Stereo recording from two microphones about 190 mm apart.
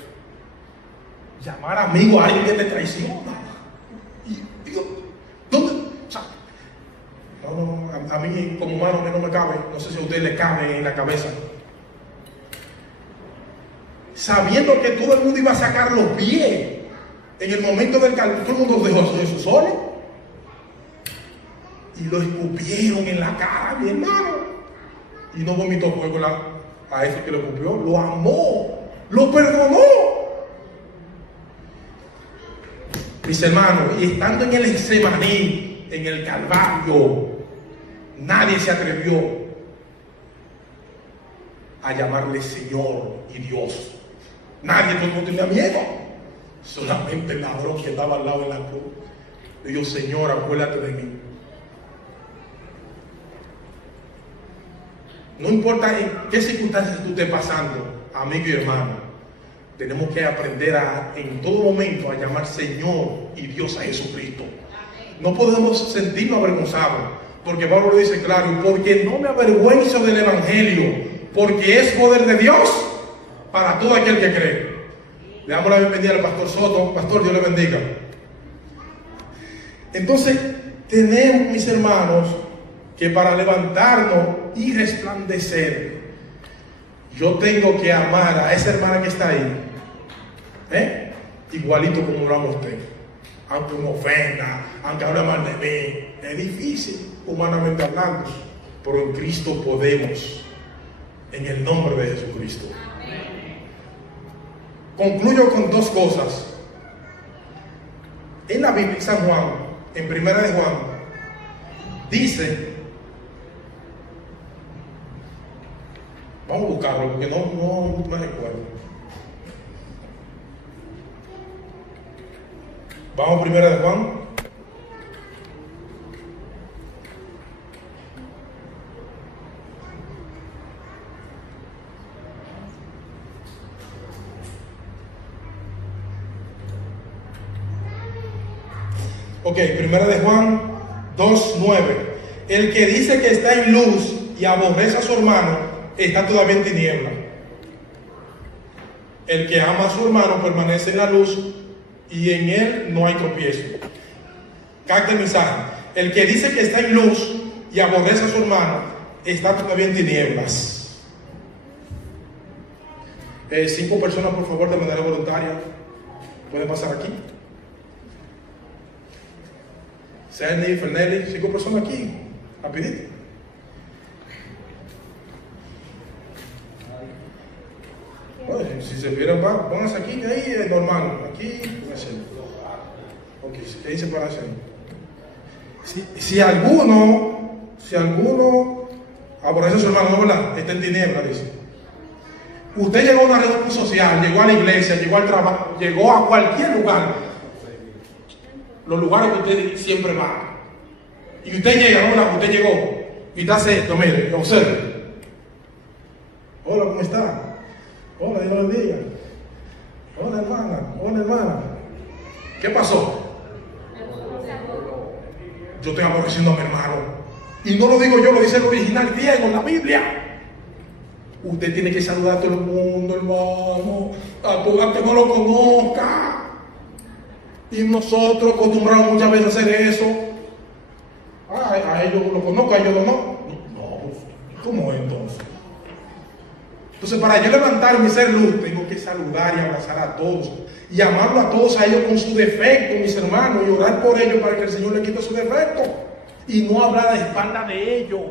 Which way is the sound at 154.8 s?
40° right (ahead or behind).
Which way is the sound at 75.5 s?
65° right (ahead or behind).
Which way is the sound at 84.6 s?
55° right (ahead or behind).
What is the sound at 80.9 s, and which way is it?
A man's voice, 40° right (ahead or behind).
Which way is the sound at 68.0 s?
65° right (ahead or behind).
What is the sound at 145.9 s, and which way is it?
A man's voice, 40° right (ahead or behind).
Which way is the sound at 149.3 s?
40° right (ahead or behind).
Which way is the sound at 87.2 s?
55° right (ahead or behind).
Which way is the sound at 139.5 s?
40° right (ahead or behind).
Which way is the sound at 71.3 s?
65° right (ahead or behind).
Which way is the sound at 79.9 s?
55° right (ahead or behind).